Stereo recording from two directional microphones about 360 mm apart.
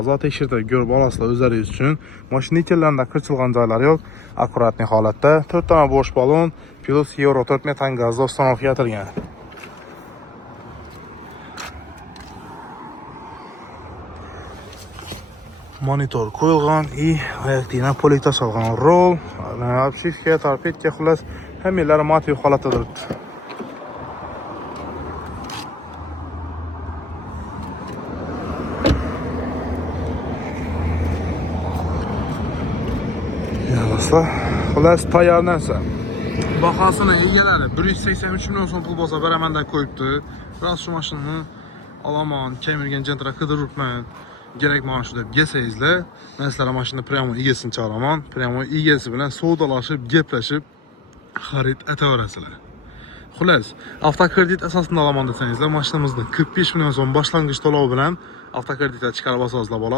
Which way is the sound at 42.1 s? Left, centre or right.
Left.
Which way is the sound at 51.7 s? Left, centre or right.
Left.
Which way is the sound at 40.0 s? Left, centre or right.
Left.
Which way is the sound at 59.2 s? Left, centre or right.
Left.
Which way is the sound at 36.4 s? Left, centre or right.
Centre.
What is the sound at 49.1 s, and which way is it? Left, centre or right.
Speech, left.